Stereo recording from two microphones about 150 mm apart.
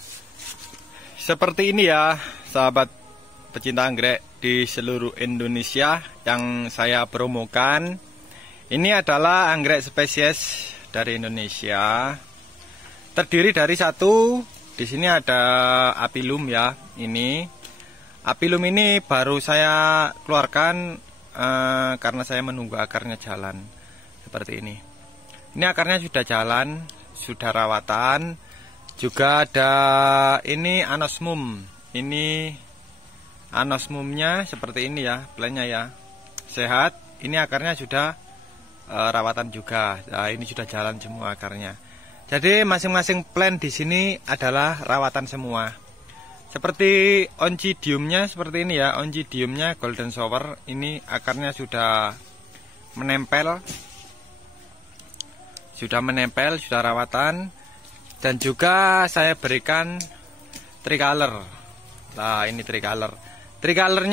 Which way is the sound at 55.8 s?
10° right (ahead or behind).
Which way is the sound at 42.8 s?
20° right (ahead or behind).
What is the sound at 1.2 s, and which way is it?
A man's voice, 5° right (ahead or behind).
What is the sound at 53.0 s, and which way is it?
Speech, 10° right (ahead or behind).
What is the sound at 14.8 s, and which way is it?
A man's voice, 15° right (ahead or behind).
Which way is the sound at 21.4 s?
15° right (ahead or behind).